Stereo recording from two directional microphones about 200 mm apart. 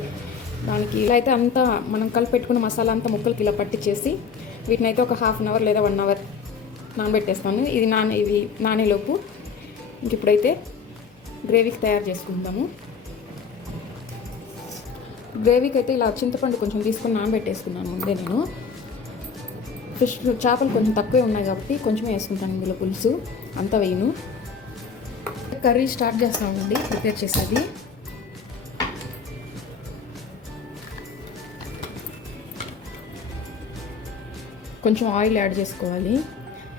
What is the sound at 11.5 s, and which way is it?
A woman's voice, 50° left (ahead or behind).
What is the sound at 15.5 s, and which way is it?
A woman's voice, 40° left (ahead or behind).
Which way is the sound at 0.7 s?
40° left (ahead or behind).